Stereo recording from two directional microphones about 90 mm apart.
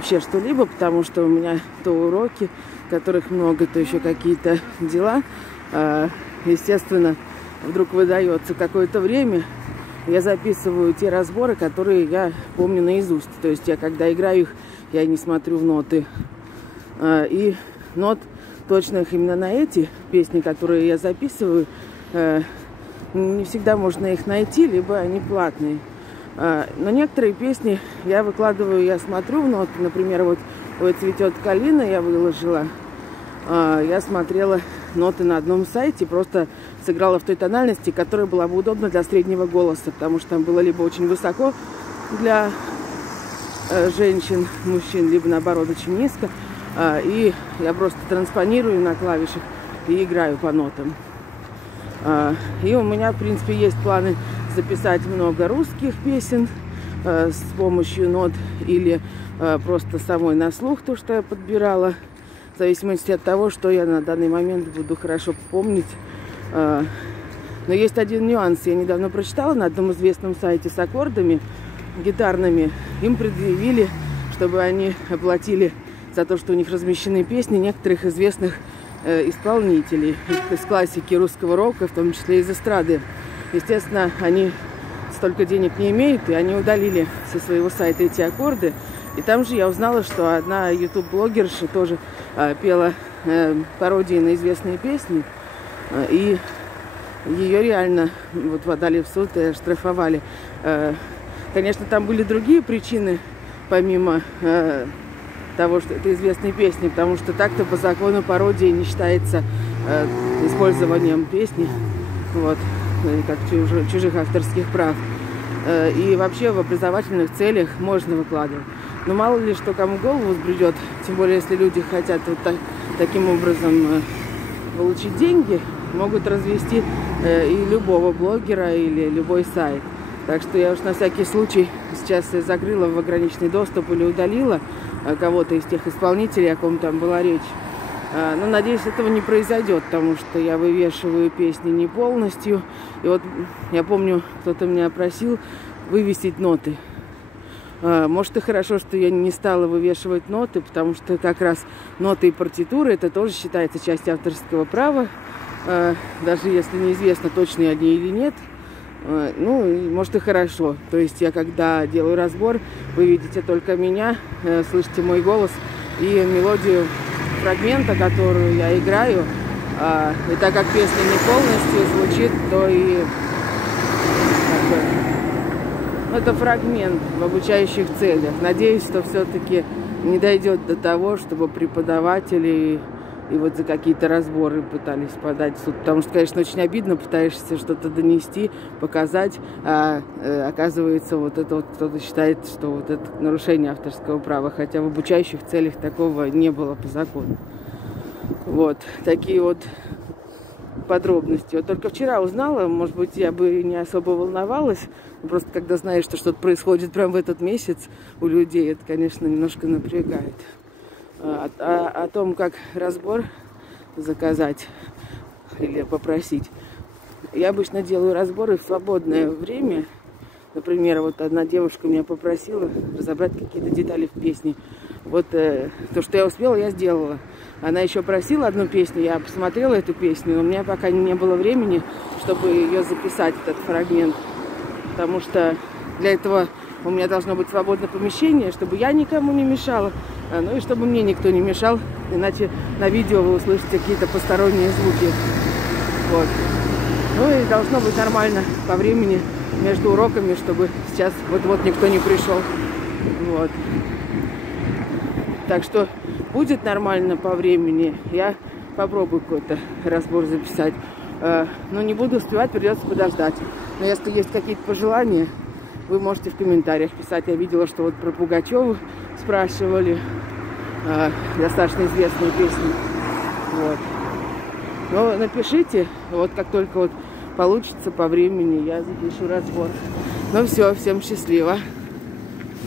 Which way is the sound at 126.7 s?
10° right (ahead or behind).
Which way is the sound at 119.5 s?
5° right (ahead or behind).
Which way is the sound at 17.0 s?
20° right (ahead or behind).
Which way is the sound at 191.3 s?
5° right (ahead or behind).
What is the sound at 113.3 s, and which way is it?
Speech, centre (ahead or behind).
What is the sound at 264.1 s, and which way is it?
Speech, 30° right (ahead or behind).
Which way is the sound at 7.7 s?
10° right (ahead or behind).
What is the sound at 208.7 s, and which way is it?
Speech, 20° right (ahead or behind).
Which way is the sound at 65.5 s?
5° right (ahead or behind).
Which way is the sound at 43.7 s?
20° right (ahead or behind).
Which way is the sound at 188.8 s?
15° right (ahead or behind).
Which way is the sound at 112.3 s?
20° left (ahead or behind).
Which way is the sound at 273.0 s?
30° left (ahead or behind).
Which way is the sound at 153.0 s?
5° right (ahead or behind).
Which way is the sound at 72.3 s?
15° right (ahead or behind).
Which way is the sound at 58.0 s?
15° right (ahead or behind).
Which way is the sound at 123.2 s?
25° right (ahead or behind).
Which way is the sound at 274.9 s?
25° right (ahead or behind).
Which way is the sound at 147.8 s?
20° right (ahead or behind).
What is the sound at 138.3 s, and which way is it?
Speech, 15° right (ahead or behind).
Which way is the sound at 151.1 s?
15° right (ahead or behind).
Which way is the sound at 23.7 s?
15° right (ahead or behind).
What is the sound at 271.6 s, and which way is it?
Speech, 15° right (ahead or behind).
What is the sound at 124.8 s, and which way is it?
Speech, 25° right (ahead or behind).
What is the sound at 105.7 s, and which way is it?
Speech, 10° right (ahead or behind).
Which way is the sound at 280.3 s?
5° right (ahead or behind).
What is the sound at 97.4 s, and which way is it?
Speech, 10° right (ahead or behind).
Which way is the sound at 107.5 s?
Centre (ahead or behind).